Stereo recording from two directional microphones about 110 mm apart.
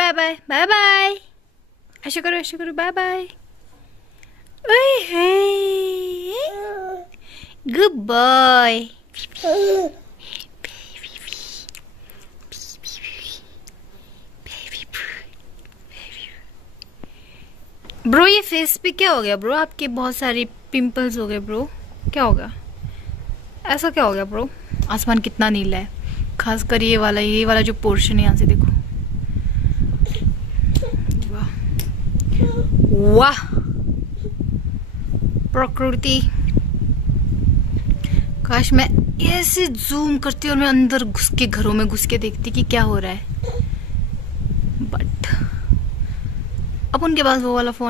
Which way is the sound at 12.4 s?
30° right (ahead or behind).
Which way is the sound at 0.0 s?
5° right (ahead or behind).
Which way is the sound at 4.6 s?
5° right (ahead or behind).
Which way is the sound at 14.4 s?
25° right (ahead or behind).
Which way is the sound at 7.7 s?
Centre (ahead or behind).